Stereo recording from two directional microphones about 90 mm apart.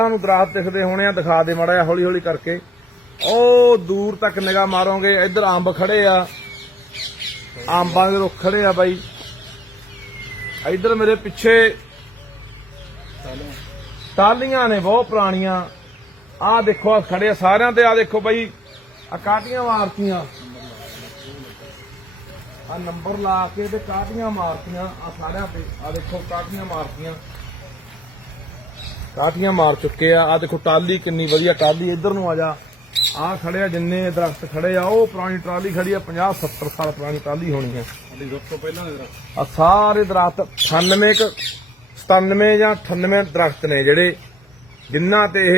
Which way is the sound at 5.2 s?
55° left (ahead or behind).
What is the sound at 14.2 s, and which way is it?
Speech, 25° left (ahead or behind).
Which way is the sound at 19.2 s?
25° left (ahead or behind).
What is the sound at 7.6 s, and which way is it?
Speech, 30° left (ahead or behind).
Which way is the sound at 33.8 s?
20° left (ahead or behind).